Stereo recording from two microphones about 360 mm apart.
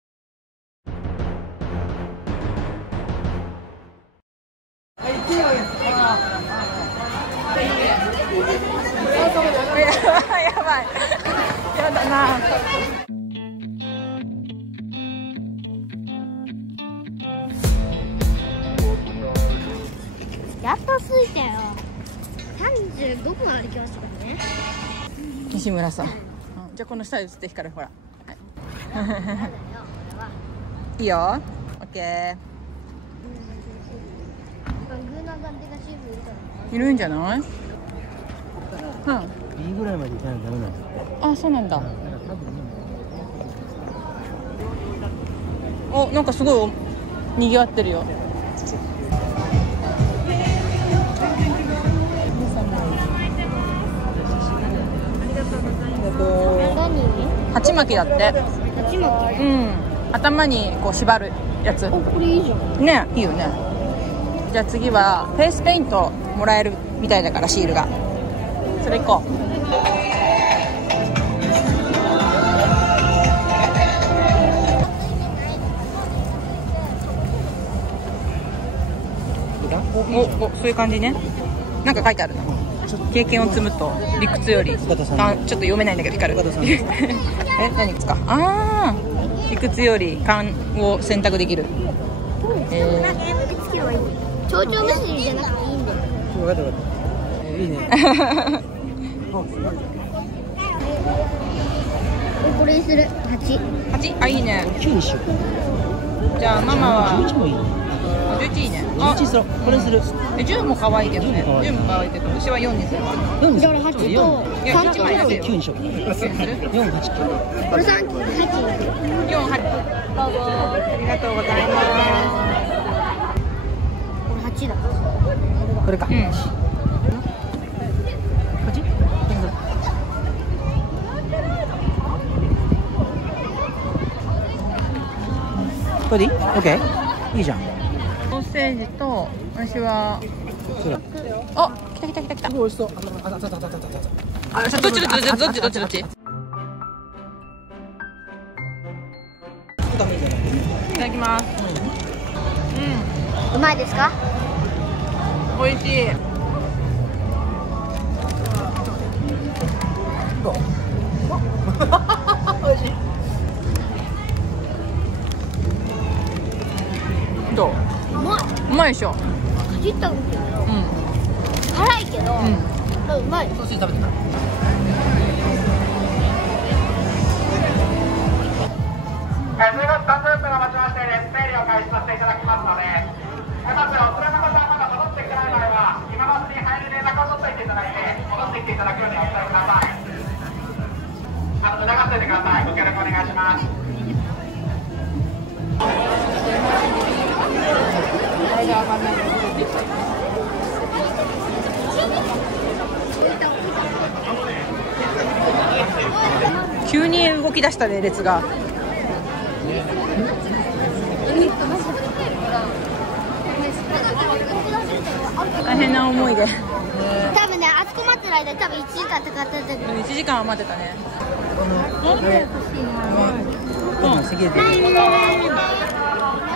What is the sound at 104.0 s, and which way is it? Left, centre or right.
Speech, centre.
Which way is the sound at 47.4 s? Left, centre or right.
Centre.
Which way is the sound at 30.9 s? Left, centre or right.
Centre.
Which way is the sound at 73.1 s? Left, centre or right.
Centre.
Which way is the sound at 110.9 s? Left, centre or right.
Centre.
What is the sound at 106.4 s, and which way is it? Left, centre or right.
Speech, centre.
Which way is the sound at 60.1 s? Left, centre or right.
Centre.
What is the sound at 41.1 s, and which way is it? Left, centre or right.
A woman's voice, centre.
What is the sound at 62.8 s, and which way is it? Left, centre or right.
Speech, centre.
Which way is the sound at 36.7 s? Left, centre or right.
Centre.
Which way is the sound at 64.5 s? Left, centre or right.
Centre.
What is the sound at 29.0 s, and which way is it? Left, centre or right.
A woman's voice, centre.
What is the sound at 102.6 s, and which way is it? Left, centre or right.
A woman's voice, left.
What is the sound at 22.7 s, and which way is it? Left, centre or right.
Music, left.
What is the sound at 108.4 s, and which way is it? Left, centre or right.
Speech, centre.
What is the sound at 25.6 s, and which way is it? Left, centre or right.
A woman's voice, centre.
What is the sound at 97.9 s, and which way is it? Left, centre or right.
Speech, centre.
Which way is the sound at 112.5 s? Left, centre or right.
Centre.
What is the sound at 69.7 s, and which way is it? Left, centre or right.
Music, right.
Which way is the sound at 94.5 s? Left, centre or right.
Centre.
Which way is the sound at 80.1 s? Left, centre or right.
Centre.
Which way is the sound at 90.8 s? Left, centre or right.
Centre.